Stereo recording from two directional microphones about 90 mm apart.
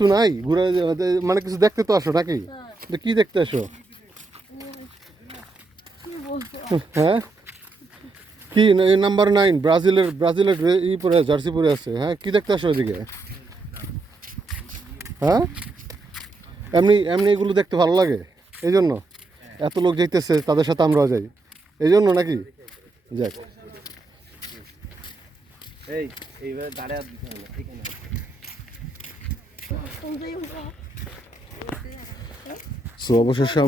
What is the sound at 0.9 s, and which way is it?
Speech, 40° right (ahead or behind).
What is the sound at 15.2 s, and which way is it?
Speech, 45° right (ahead or behind).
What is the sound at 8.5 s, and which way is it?
Speech, 65° right (ahead or behind).